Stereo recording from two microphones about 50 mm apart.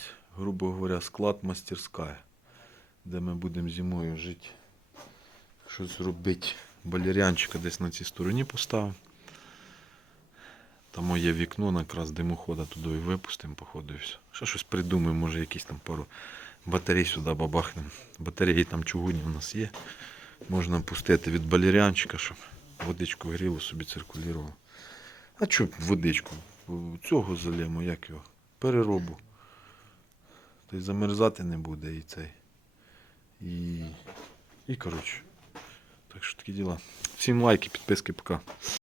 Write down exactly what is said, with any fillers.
грубо говоря, склад-мастерська, де ми будемо зимою жити. Щось робити. Валеріанчика десь на цій стороні поставив. Там є вікно, якраз димохода туди і випустимо, походу, і все. Ще щось придумаємо, може якісь там пару батарей сюди бабахнемо. Батареї там чугунні у нас є. Можна пустити від валеріанчика, щоб водичку гріло, собі циркулювало. А що водичку? Цього залємо, як його? Переробу. То й замерзати не буде і цей. І, і коротше. Так що такі діла. Всім лайки, підписки, пока.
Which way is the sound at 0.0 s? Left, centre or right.
Left.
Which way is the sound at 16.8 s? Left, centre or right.
Left.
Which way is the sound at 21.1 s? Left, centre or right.
Centre.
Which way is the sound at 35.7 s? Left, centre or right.
Left.